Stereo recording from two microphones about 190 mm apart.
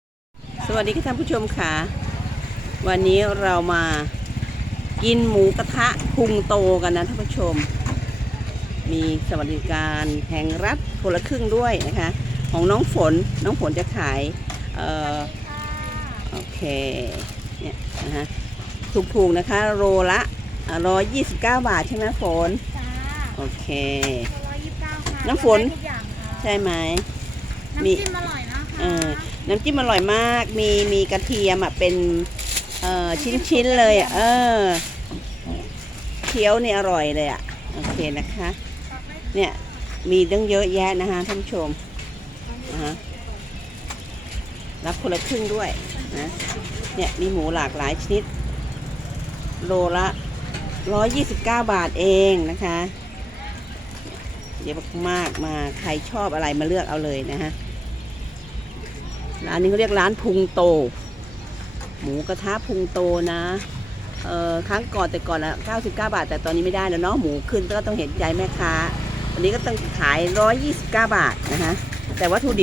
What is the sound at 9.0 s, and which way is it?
Speech, centre (ahead or behind).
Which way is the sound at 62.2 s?
5° right (ahead or behind).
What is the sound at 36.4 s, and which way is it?
Speech, centre (ahead or behind).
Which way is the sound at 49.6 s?
Centre (ahead or behind).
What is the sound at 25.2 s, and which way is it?
Speech, centre (ahead or behind).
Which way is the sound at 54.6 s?
Centre (ahead or behind).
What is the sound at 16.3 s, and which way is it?
Speech, centre (ahead or behind).